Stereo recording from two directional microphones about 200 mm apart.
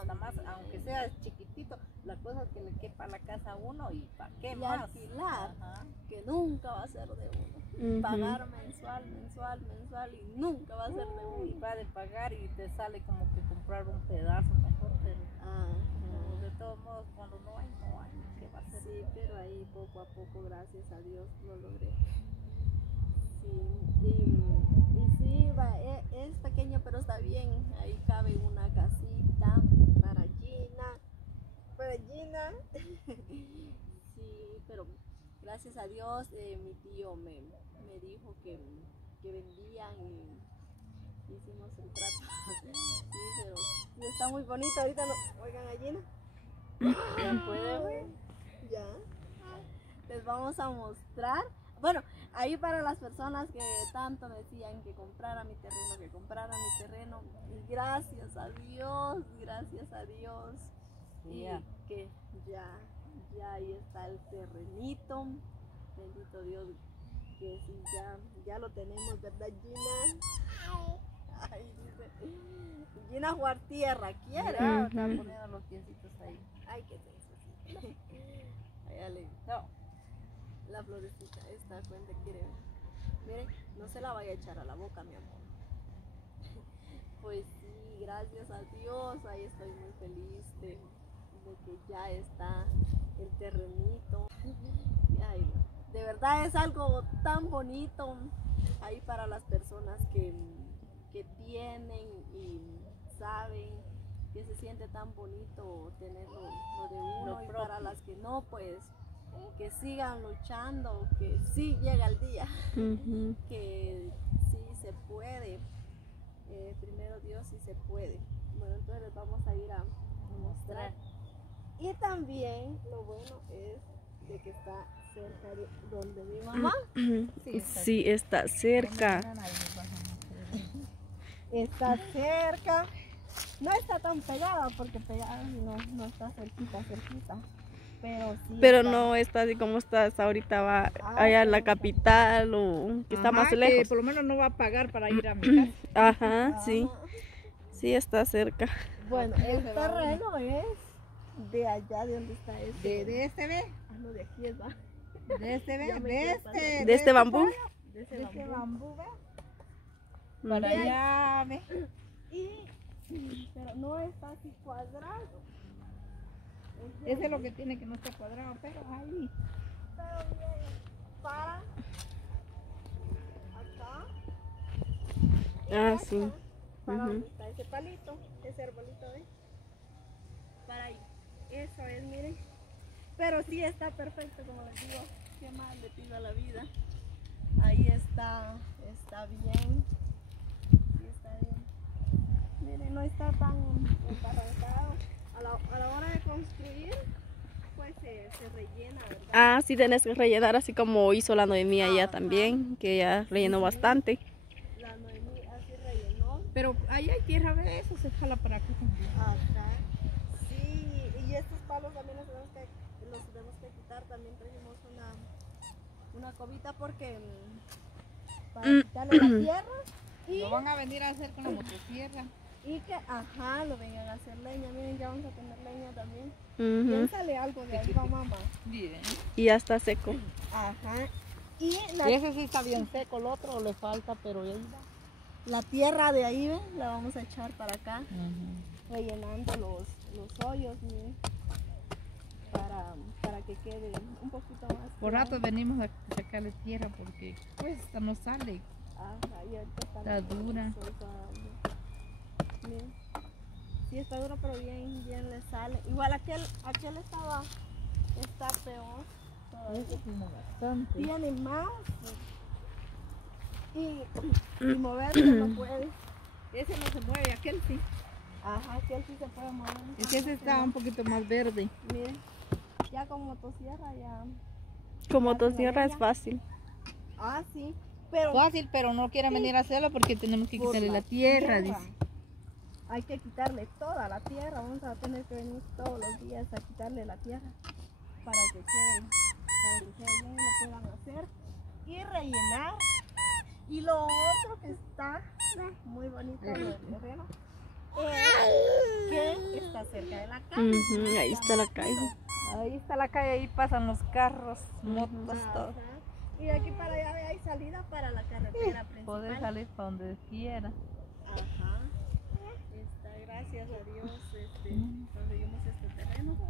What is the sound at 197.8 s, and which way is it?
Speech, 55° right (ahead or behind).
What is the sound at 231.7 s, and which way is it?
Speech, 20° right (ahead or behind).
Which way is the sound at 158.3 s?
25° right (ahead or behind).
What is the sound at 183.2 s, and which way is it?
Speech, 45° right (ahead or behind).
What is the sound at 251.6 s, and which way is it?
Chop, centre (ahead or behind).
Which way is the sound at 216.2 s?
15° right (ahead or behind).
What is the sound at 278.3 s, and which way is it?
Speech, 40° right (ahead or behind).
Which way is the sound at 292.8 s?
55° right (ahead or behind).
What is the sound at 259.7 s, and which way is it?
Speech, 20° left (ahead or behind).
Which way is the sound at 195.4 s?
50° right (ahead or behind).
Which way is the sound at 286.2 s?
Centre (ahead or behind).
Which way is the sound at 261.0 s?
20° left (ahead or behind).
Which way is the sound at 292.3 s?
55° right (ahead or behind).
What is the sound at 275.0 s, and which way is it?
Speech, 5° right (ahead or behind).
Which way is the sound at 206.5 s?
55° right (ahead or behind).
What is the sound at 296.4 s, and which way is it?
Baby cry, 55° right (ahead or behind).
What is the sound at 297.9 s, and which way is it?
Baby cry, 55° right (ahead or behind).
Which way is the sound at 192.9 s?
10° right (ahead or behind).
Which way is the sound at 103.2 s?
10° right (ahead or behind).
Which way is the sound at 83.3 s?
10° right (ahead or behind).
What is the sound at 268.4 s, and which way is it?
Speech, 10° right (ahead or behind).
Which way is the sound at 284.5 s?
10° right (ahead or behind).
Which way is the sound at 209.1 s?
25° right (ahead or behind).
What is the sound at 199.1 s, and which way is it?
Speech, 10° left (ahead or behind).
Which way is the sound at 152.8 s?
50° right (ahead or behind).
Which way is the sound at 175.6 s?
5° left (ahead or behind).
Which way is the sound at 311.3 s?
40° right (ahead or behind).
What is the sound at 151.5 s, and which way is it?
Speech, 10° left (ahead or behind).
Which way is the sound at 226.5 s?
5° left (ahead or behind).